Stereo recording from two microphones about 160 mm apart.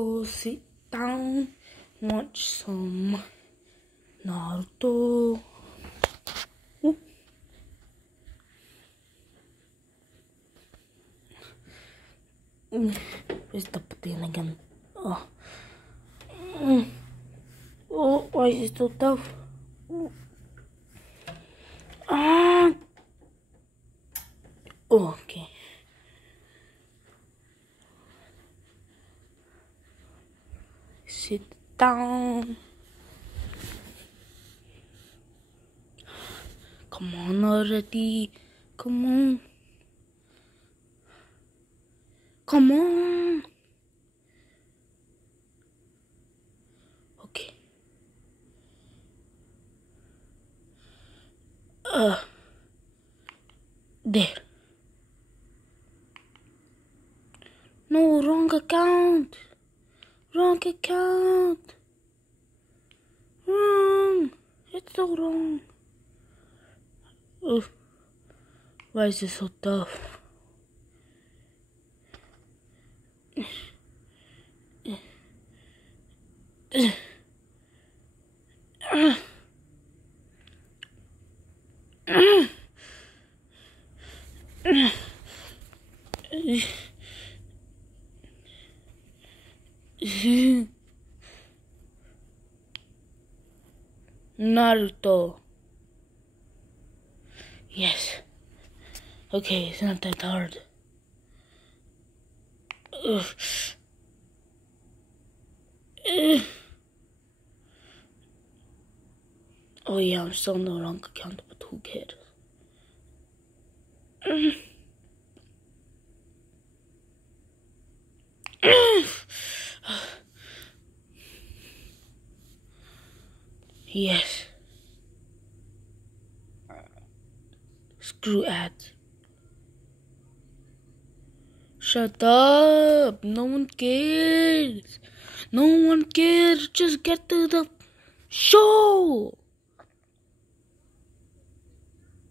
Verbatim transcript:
We'll sit down, watch some Naruto. Ooh. Where's the potato again? Oh. Oh, why is it so tough? Ah. Oh, okay. Sit down. Come on already. Come on. Come on. Okay. Uh. There. No, wrong account. Wrong account. Wrong. It's so wrong. Ugh. Why is this so tough? Naruto. Yes. Okay, it's not that hard. Ugh. Ugh. Oh yeah, I'm still on the wrong account, but who cares? Ugh. Yes. Screw ads. Shut up. No one cares. No one cares. Just get to the show.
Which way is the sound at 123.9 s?
Centre (ahead or behind).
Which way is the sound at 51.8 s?
Centre (ahead or behind).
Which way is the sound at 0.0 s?
10° left (ahead or behind).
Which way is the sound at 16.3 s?
5° right (ahead or behind).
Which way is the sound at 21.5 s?
Centre (ahead or behind).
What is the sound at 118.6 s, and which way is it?
Gasp, 10° left (ahead or behind).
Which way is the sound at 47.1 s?
5° left (ahead or behind).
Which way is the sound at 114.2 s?
10° left (ahead or behind).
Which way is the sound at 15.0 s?
5° right (ahead or behind).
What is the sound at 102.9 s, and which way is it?
Gasp, 5° left (ahead or behind).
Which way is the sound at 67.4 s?
5° left (ahead or behind).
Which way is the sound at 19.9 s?
30° right (ahead or behind).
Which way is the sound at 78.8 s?
5° left (ahead or behind).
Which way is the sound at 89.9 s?
5° left (ahead or behind).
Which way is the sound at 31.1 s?
5° right (ahead or behind).